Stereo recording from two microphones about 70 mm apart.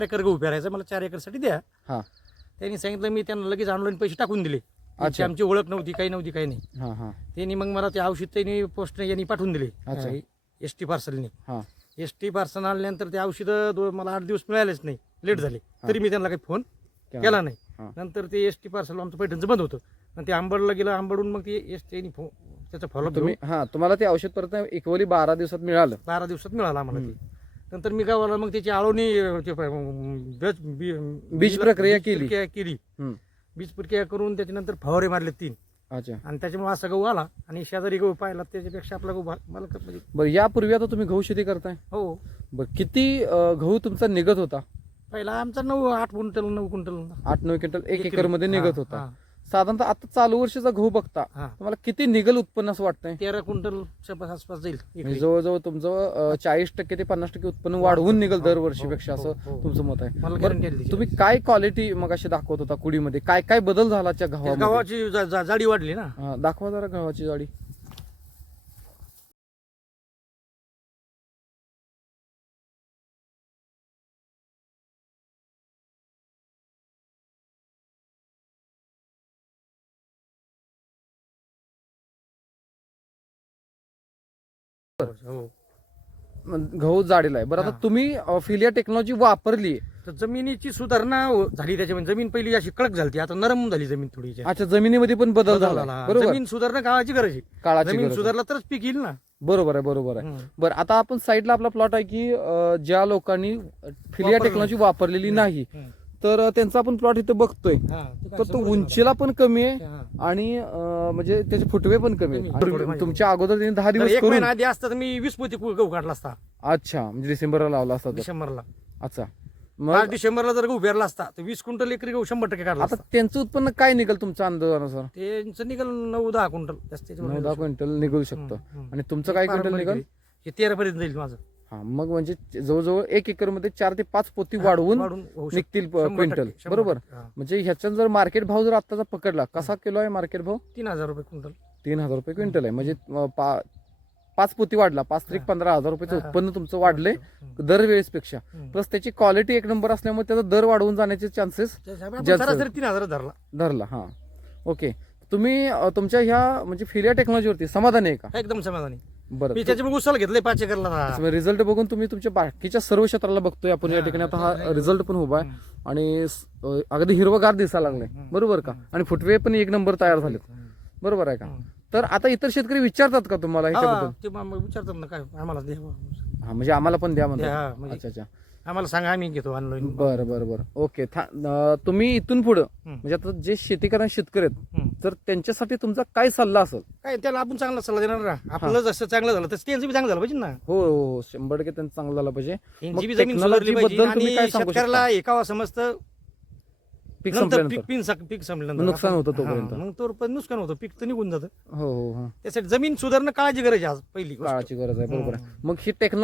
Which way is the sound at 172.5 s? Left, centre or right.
Right.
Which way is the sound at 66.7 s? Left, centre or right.
Right.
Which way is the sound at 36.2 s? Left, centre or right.
Left.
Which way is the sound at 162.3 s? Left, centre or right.
Right.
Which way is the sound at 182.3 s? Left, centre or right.
Left.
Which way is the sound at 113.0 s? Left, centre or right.
Right.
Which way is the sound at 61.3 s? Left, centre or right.
Right.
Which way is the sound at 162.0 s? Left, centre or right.
Right.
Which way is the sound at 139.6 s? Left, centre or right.
Right.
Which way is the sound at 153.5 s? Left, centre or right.
Right.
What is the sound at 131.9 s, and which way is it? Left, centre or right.
Speech, right.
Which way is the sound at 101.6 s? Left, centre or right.
Right.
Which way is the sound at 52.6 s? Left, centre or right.
Right.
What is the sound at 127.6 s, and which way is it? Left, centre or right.
Speech, right.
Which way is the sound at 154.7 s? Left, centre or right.
Right.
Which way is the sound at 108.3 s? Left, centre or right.
Right.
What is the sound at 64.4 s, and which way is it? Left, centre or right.
Speech, centre.